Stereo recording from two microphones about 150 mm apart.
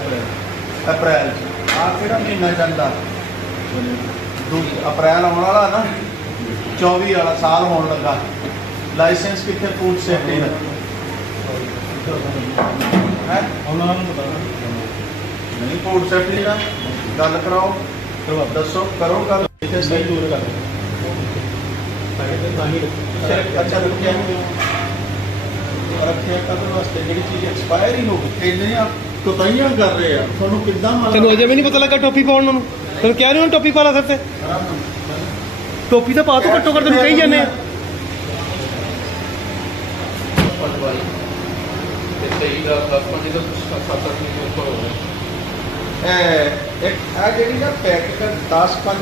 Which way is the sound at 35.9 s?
5° right (ahead or behind).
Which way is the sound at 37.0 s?
10° left (ahead or behind).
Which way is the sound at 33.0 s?
50° left (ahead or behind).